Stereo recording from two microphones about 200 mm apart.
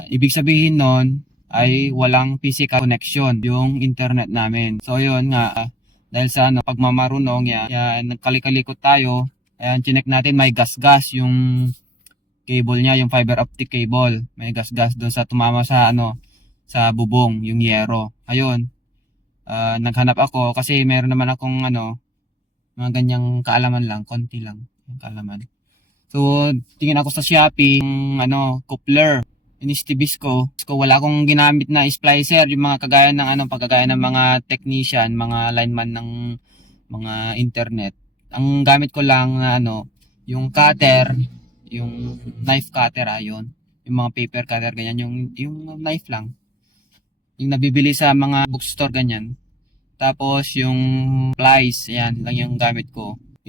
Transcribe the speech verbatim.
Ibig sabihin nun ay walang physical connection yung internet namin. So yun nga, dahil sa ano, pagmamarunong yan, yan nagkalikalikot tayo. Ayan, chinek natin may gas-gas yung cable niya, yung fiber optic cable. May gas-gas doon sa tumama sa ano, sa bubong, yung yero. Ayun, uh, naghanap ako kasi meron naman akong ano, mga ganyang kaalaman lang, konti lang yung kaalaman. So, tingin ako sa Shopee, yung ano, coupler. Inistibis ko. So, wala akong ginamit na splicer, yung mga kagaya ng ano, pagkagaya ng mga technician, mga lineman ng mga internet. Ang gamit ko lang na ano, yung cutter, yung knife cutter, ayun. Yung mga paper cutter, ganyan, yung, yung knife lang. Yung nabibili sa mga bookstore, ganyan. Tapos, yung plies, ayan, lang yung gamit ko.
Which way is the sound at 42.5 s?
20° left (ahead or behind).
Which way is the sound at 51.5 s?
20° left (ahead or behind).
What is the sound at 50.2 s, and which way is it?
Speech, 10° right (ahead or behind).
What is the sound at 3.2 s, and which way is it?
Speech, 10° right (ahead or behind).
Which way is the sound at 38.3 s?
20° left (ahead or behind).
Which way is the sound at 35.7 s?
25° left (ahead or behind).